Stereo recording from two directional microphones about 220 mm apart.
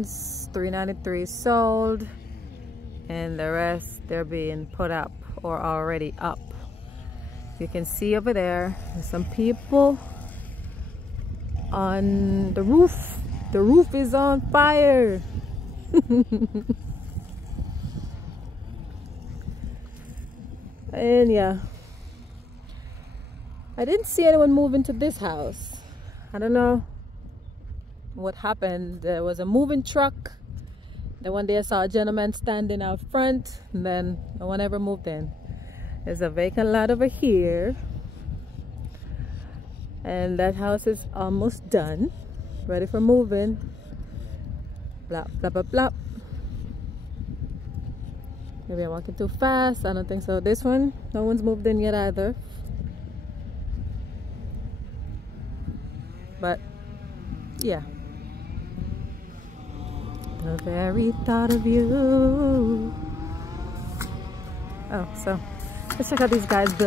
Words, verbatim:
three ninety-three sold, and the rest they're being put up or already up. You can see over there there's some people on the roof. The roof is on fire. And yeah, I didn't see anyone move into this house. I don't know what happened. There was a moving truck. Then one day I saw a gentleman standing out front, and then no one ever moved in. There's a vacant lot over here, and that house is almost done, ready for moving. Blah blah blah blah. Maybe I'm walking too fast. I don't think so. This one, no one's moved in yet either. But yeah, the very thought of you. Oh, so let's check out these guys build.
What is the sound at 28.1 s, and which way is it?
Speech, 15° right (ahead or behind).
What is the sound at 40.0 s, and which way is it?
Speech, 5° right (ahead or behind).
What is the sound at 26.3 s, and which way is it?
Speech, 5° right (ahead or behind).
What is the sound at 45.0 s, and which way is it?
Speech, 15° right (ahead or behind).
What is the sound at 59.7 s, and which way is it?
Vehicle, 30° right (ahead or behind).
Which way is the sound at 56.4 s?
15° right (ahead or behind).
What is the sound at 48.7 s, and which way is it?
Speech, 20° right (ahead or behind).